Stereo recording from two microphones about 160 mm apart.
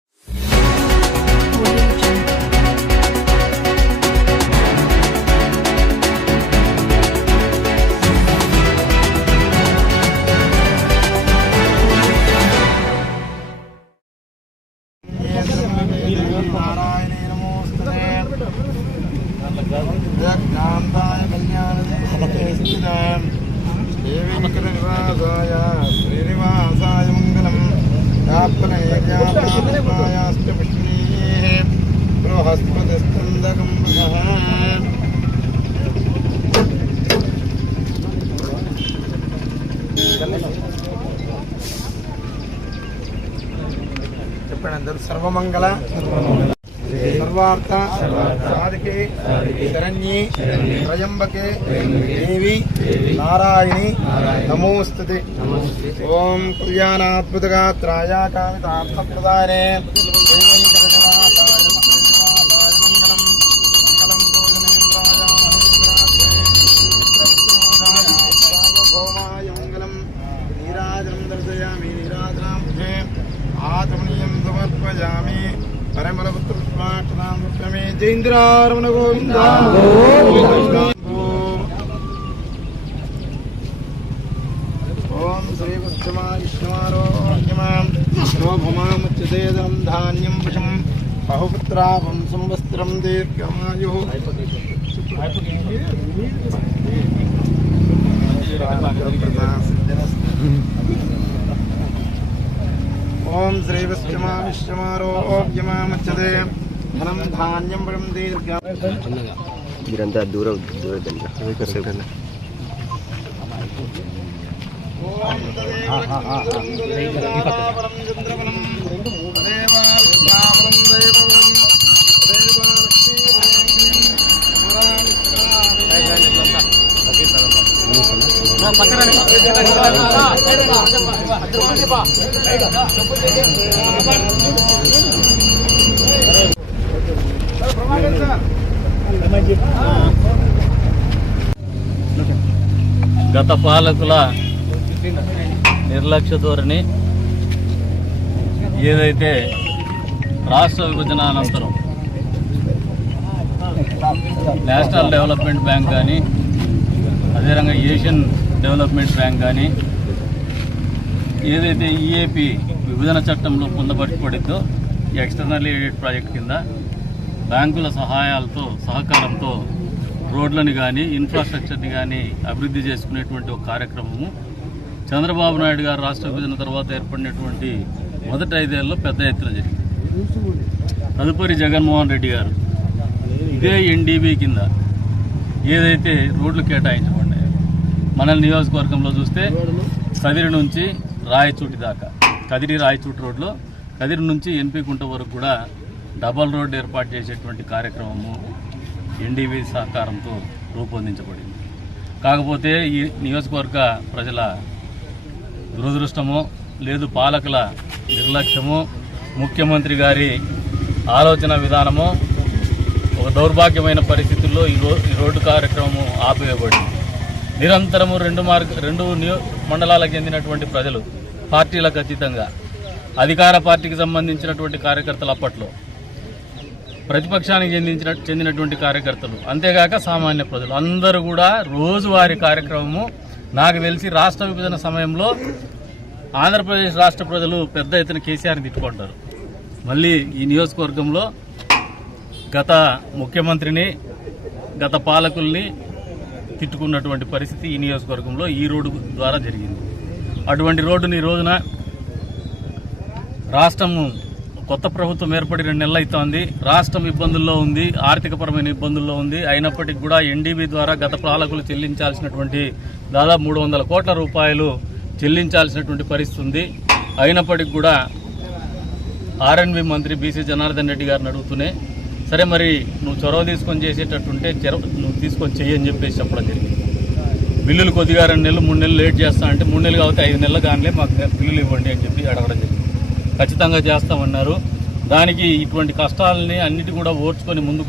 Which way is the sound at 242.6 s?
15° right (ahead or behind).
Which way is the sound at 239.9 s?
20° right (ahead or behind).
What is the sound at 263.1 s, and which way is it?
Speech, 5° left (ahead or behind).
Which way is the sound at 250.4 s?
15° right (ahead or behind).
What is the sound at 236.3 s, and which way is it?
A man's voice, 15° right (ahead or behind).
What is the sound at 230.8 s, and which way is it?
Speech, centre (ahead or behind).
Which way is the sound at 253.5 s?
15° right (ahead or behind).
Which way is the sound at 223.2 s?
Centre (ahead or behind).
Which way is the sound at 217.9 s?
Centre (ahead or behind).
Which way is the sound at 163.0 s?
30° right (ahead or behind).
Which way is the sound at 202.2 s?
Centre (ahead or behind).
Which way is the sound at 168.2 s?
Centre (ahead or behind).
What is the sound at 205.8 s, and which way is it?
Speech, centre (ahead or behind).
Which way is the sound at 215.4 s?
Centre (ahead or behind).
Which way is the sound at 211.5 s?
Centre (ahead or behind).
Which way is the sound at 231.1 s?
20° right (ahead or behind).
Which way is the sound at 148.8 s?
5° left (ahead or behind).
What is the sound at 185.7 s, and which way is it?
Speech, centre (ahead or behind).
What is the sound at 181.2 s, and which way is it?
Speech, 5° left (ahead or behind).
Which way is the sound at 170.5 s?
Centre (ahead or behind).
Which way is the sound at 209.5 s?
20° right (ahead or behind).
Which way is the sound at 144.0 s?
Centre (ahead or behind).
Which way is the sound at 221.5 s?
Centre (ahead or behind).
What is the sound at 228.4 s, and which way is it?
A man's voice, 25° right (ahead or behind).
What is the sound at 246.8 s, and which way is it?
Speech, 10° right (ahead or behind).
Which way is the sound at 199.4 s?
Centre (ahead or behind).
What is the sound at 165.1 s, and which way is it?
Speech, centre (ahead or behind).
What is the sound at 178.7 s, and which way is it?
Speech, 10° right (ahead or behind).